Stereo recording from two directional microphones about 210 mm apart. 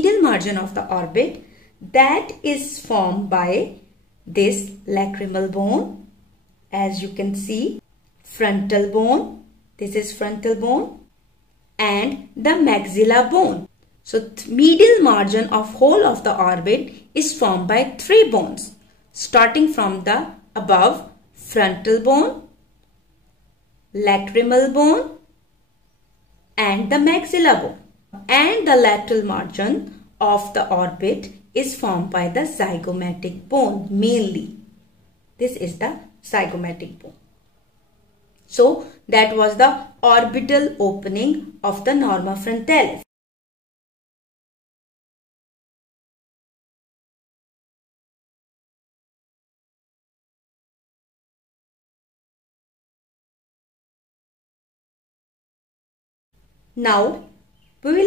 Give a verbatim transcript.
middle margin of the orbit that is formed by this lacrimal bone, as you can see, frontal bone, this is frontal bone, and the maxilla bone. So middle margin of whole of the orbit is formed by three bones, starting from the above frontal bone, lacrimal bone, and the maxilla bone. And the lateral margin of the orbit is formed by the zygomatic bone mainly. This is the zygomatic bone. So that was the orbital opening of the Norma frontalis. Now we will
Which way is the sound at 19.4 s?
50° left (ahead or behind).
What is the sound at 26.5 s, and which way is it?
A woman's voice, 45° left (ahead or behind).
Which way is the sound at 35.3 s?
45° left (ahead or behind).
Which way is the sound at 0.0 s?
45° left (ahead or behind).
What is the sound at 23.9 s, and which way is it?
A woman's voice, 45° left (ahead or behind).